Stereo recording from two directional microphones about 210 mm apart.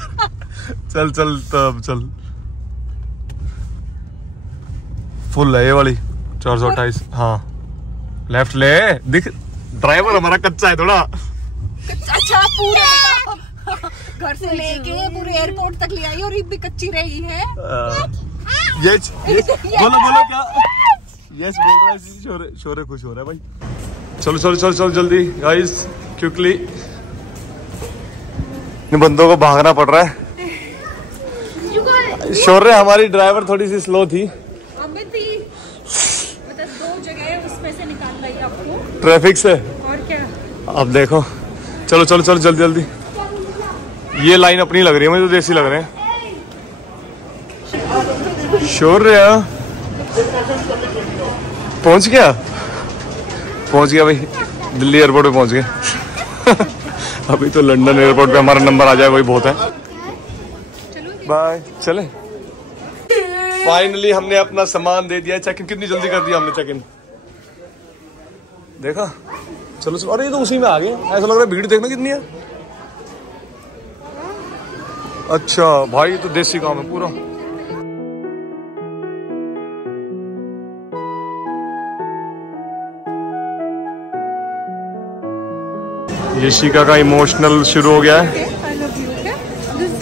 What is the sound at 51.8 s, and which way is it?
A man's voice, centre (ahead or behind).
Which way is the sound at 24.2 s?
5° right (ahead or behind).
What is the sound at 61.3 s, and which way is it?
Speech, 10° right (ahead or behind).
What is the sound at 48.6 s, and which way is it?
A man's voice, 5° right (ahead or behind).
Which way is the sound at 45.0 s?
10° right (ahead or behind).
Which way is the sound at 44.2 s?
5° right (ahead or behind).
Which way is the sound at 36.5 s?
60° right (ahead or behind).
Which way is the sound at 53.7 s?
5° right (ahead or behind).